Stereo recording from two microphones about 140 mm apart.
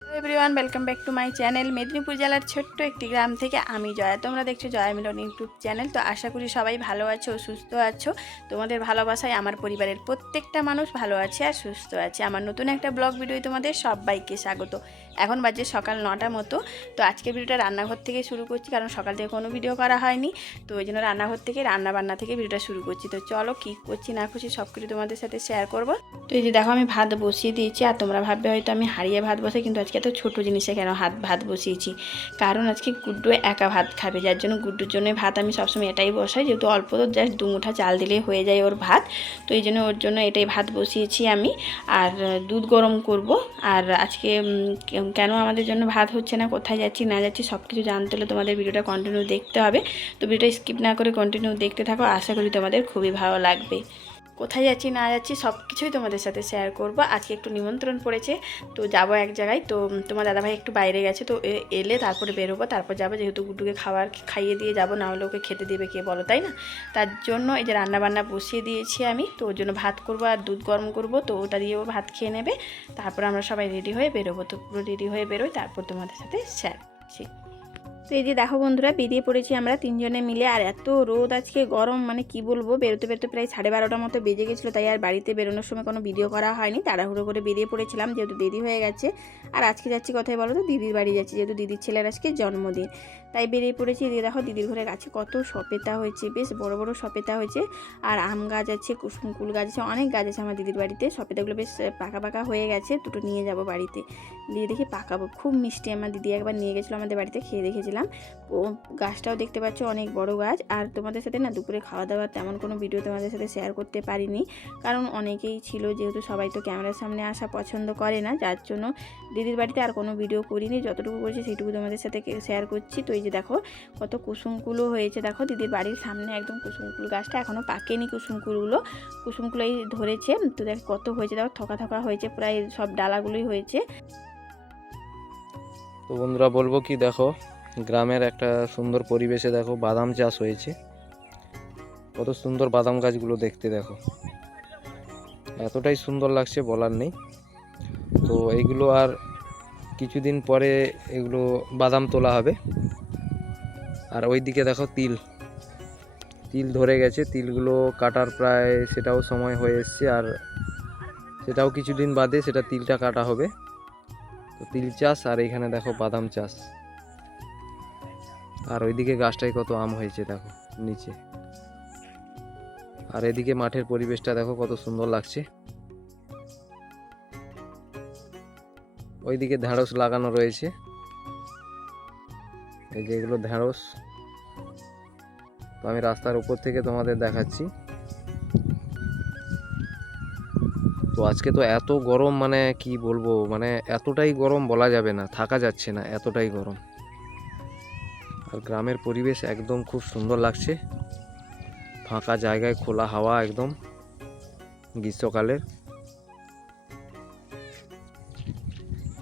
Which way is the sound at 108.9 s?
20° left (ahead or behind).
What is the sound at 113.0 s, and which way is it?
A woman's voice, 25° left (ahead or behind).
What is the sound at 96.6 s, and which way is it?
Speech, centre (ahead or behind).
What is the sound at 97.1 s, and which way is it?
A woman's voice, 20° left (ahead or behind).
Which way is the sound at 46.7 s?
5° right (ahead or behind).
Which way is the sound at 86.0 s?
25° left (ahead or behind).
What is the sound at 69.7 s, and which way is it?
Speech, centre (ahead or behind).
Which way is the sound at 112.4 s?
Centre (ahead or behind).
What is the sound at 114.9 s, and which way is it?
Speech, 5° left (ahead or behind).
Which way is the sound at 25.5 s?
5° left (ahead or behind).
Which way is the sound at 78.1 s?
10° left (ahead or behind).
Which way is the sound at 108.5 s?
10° left (ahead or behind).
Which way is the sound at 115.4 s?
15° left (ahead or behind).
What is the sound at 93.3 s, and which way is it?
A woman's voice, 20° left (ahead or behind).